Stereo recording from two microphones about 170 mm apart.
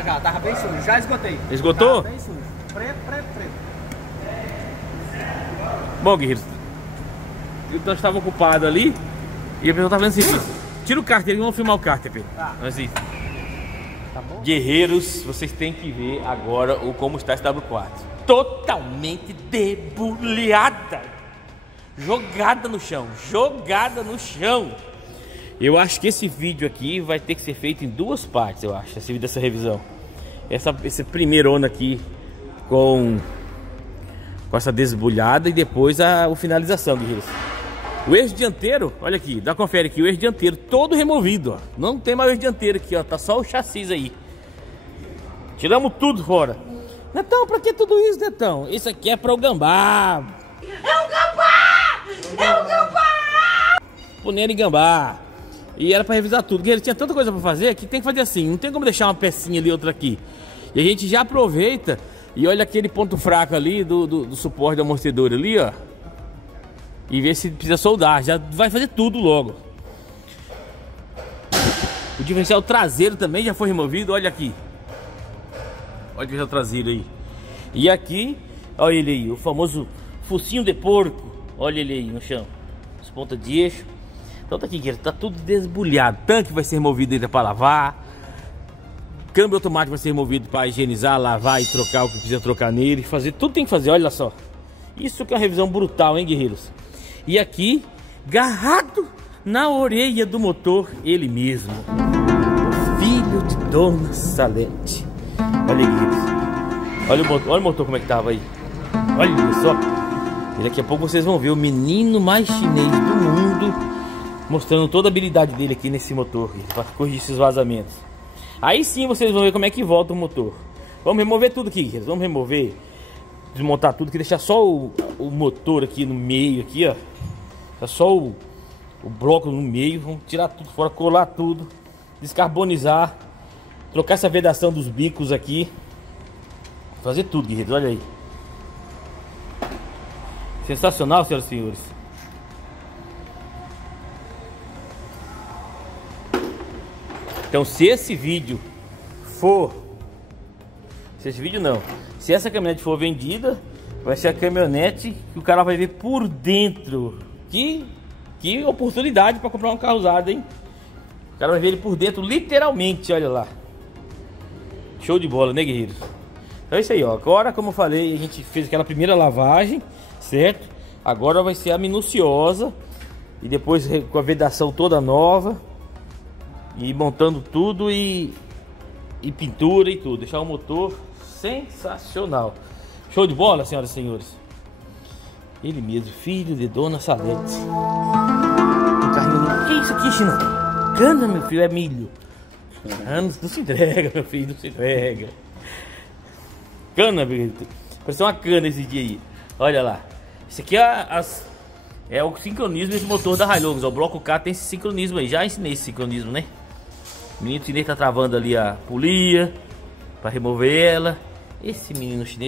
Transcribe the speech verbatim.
Já, tava bem sujo, já esgotei. Esgotou? Tava bem sujo. Preto, preto, preto. Bom, guerreiros, nós estávamos ocupados ali e a pessoa tá vendo assim, tira o cárter, vamos filmar o cárter, Pedro. Tá. Assim. Tá bom? Guerreiros, vocês têm que ver agora o como está esse W quatro. Totalmente debulhada. Jogada no chão, jogada no chão. Eu acho que esse vídeo aqui vai ter que ser feito em duas partes, eu acho, esse vídeo dessa revisão. Essa, esse primeiro ano aqui com, com essa desbulhada e depois a, a finalização, guerreiros. O eixo dianteiro, olha aqui, dá confere aqui, o eixo dianteiro todo removido, ó. Não tem mais o eixo dianteiro aqui, ó, tá só o chassi aí. Tiramos tudo fora. Netão, pra que tudo isso, Netão? Isso aqui é para o gambá. É o gambá! É o gambá! Punendo em gambá. E era para revisar tudo, porque ele tinha tanta coisa para fazer que tem que fazer assim, não tem como deixar uma pecinha ali, outra aqui. E a gente já aproveita e olha aquele ponto fraco ali do, do, do suporte do amortecedor ali, ó. E vê se precisa soldar, já vai fazer tudo logo. O diferencial traseiro também já foi removido, olha aqui. Olha o diferencial traseiro aí. E aqui, olha ele aí, o famoso focinho de porco. Olha ele aí no chão, as pontas de eixo. Então tá aqui, tá tudo desbulhado. Tanque vai ser removido ainda para lavar. Câmbio automático vai ser removido para higienizar, lavar e trocar o que precisa trocar nele. Fazer, tudo tem que fazer, olha só. Isso que é uma revisão brutal, hein, guerreiros? E aqui, garrado na orelha do motor, ele mesmo. O filho de Dona Salete. Olha aí, guerreiros. Olha o motor, olha o motor como é que tava aí. Olha só. E daqui a pouco vocês vão ver o menino mais chinês do mundo mostrando toda a habilidade dele aqui nesse motor, para corrigir esses vazamentos. Aí sim vocês vão ver como é que volta o motor. Vamos remover tudo aqui, vamos remover, desmontar tudo, que deixar só o, o motor aqui no meio, aqui ó. Tá só o, o bloco no meio, vamos tirar tudo fora, colar tudo, descarbonizar, trocar essa vedação dos bicos aqui, fazer tudo, guerreiros, olha aí. Sensacional, senhoras e senhores. Então, se esse vídeo for, se esse vídeo não, se essa caminhonete for vendida, vai ser a caminhonete que o cara vai ver por dentro. Que, que oportunidade para comprar um carro usado, hein? O cara vai ver ele por dentro, literalmente, olha lá. Show de bola, né, guerreiros? Então é isso aí, ó. Agora, como eu falei, a gente fez aquela primeira lavagem, certo? Agora vai ser a minuciosa e depois com a vedação toda nova. E montando tudo e, e pintura e tudo. Deixar o motor sensacional. Show de bola, senhoras e senhores. Ele mesmo, filho de Dona Salete. Um carrinho. Que é isso aqui, China? Cana, meu filho, é milho. Ah, não, não se entrega, meu filho, não se entrega. Cana, meu. Parece uma cana esse dia aí. Olha lá. Esse aqui é as... É o sincronismo desse motor da Hilux. O bloco K tem esse sincronismo aí. Já ensinei esse sincronismo, né? O menino chinês tá travando ali a polia para remover ela. Esse menino chinês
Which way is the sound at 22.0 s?
Centre (ahead or behind).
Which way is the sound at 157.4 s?
20° left (ahead or behind).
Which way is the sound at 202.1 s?
10° right (ahead or behind).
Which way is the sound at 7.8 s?
35° left (ahead or behind).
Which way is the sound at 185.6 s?
40° left (ahead or behind).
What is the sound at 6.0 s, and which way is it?
Speech, 10° left (ahead or behind).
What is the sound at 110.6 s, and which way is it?
Speech, 25° left (ahead or behind).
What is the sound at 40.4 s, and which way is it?
A man's voice, 30° left (ahead or behind).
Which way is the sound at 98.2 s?
15° left (ahead or behind).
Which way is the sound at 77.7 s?
30° left (ahead or behind).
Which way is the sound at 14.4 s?
Centre (ahead or behind).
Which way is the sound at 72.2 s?
40° left (ahead or behind).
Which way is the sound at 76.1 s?
5° left (ahead or behind).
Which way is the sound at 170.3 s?
40° left (ahead or behind).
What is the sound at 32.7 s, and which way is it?
A man's voice, 15° left (ahead or behind).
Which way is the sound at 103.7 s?
20° left (ahead or behind).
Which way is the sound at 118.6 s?
10° left (ahead or behind).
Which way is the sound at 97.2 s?
40° left (ahead or behind).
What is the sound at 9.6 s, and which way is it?
Speech, 15° left (ahead or behind).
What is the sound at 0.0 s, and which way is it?
Speech, 45° left (ahead or behind).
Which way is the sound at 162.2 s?
5° left (ahead or behind).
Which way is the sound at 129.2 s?
30° left (ahead or behind).